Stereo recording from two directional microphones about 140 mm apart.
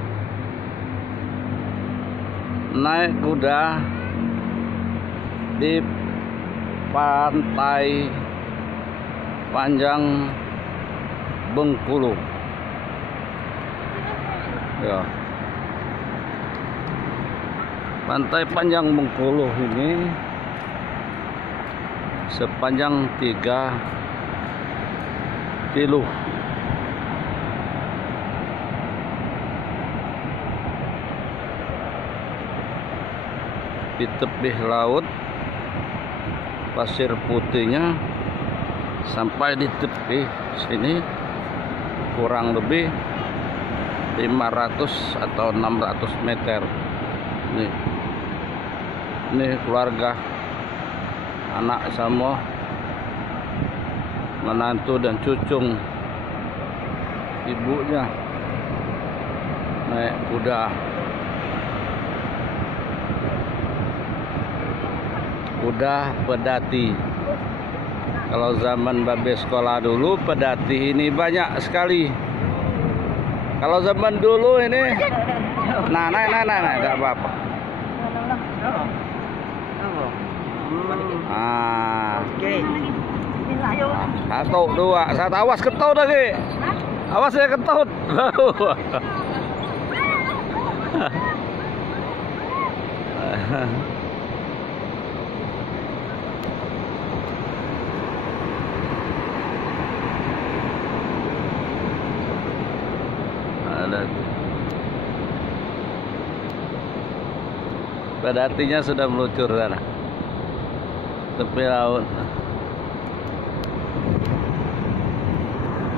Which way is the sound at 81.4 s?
20° right (ahead or behind).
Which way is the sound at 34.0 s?
Centre (ahead or behind).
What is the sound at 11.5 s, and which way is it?
Speech, 5° right (ahead or behind).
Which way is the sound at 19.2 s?
30° right (ahead or behind).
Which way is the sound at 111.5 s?
Centre (ahead or behind).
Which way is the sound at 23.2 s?
Centre (ahead or behind).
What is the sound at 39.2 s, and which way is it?
Speech, centre (ahead or behind).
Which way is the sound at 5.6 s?
5° left (ahead or behind).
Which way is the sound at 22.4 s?
5° right (ahead or behind).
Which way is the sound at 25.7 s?
10° left (ahead or behind).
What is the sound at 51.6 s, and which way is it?
Speech, 10° right (ahead or behind).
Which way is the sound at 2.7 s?
5° left (ahead or behind).